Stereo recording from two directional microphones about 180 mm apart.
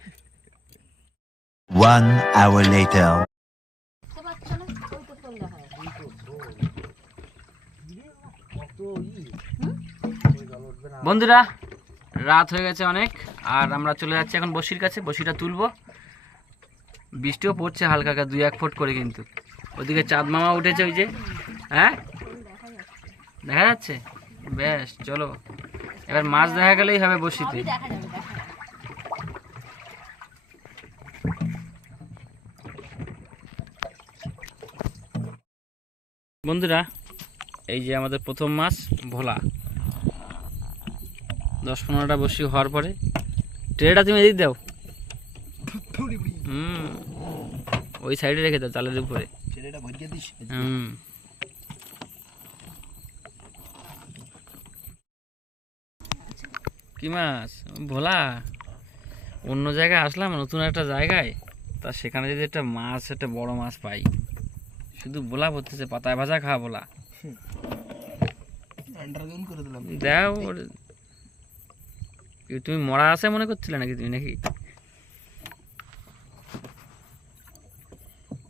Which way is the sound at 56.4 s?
10° right (ahead or behind).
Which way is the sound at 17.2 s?
20° right (ahead or behind).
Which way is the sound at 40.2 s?
10° left (ahead or behind).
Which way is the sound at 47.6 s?
10° right (ahead or behind).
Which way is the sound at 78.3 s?
35° right (ahead or behind).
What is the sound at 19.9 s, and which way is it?
Speech, 25° right (ahead or behind).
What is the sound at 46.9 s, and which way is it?
Wild animals, 30° left (ahead or behind).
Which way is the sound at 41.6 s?
20° right (ahead or behind).